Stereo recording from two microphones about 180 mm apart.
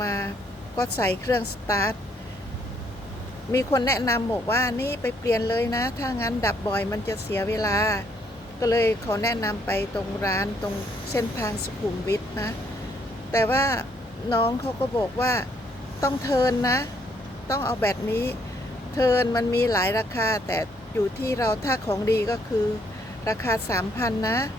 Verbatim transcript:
มาก็ใส่เครื่องสตาร์ทมีคนแนะนำบอกว่านี่ไปเปลี่ยนเลยนะถ้างั้นดับบ่อยมันจะเสียเวลาก็เลยเขาแนะนำไปตรงร้านตรงเส้นทางสุขุมวิทนะแต่ว่าน้องเขาก็บอกว่าต้องเทิร์นนะต้องเอาแบบนี้เทิร์นมันมีหลายราคาแต่อยู่ที่เราถ้าของดีก็คือราคา สามพัน นะ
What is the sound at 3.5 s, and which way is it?
Speech, 15° left (ahead or behind).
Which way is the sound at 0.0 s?
15° left (ahead or behind).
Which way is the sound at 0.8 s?
20° left (ahead or behind).